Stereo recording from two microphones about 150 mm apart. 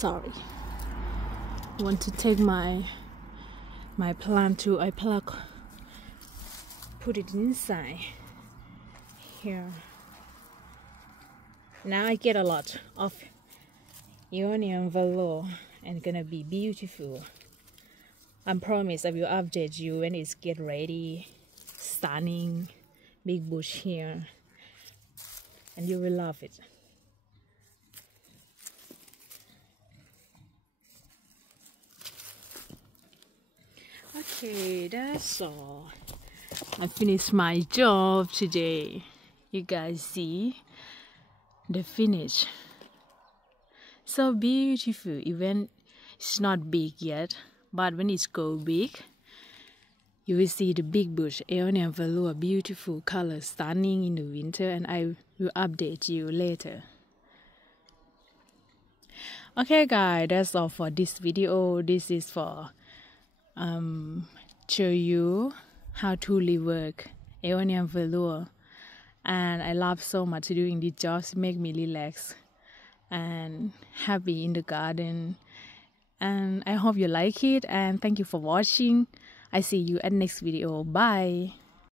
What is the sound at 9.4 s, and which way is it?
Speech, 65° right (ahead or behind).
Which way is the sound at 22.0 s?
50° right (ahead or behind).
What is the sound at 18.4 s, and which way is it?
Speech, 60° right (ahead or behind).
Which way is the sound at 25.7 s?
55° right (ahead or behind).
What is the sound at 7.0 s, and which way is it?
Speech, 75° right (ahead or behind).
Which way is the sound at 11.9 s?
65° right (ahead or behind).